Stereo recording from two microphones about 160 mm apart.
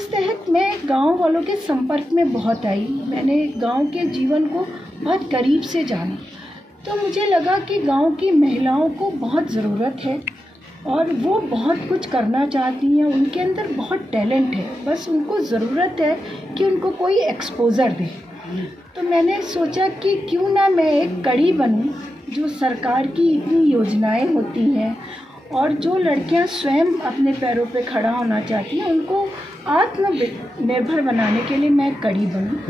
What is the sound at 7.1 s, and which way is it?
A woman's voice, 5° right (ahead or behind).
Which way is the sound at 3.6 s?
Centre (ahead or behind).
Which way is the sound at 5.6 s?
5° right (ahead or behind).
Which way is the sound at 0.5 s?
5° right (ahead or behind).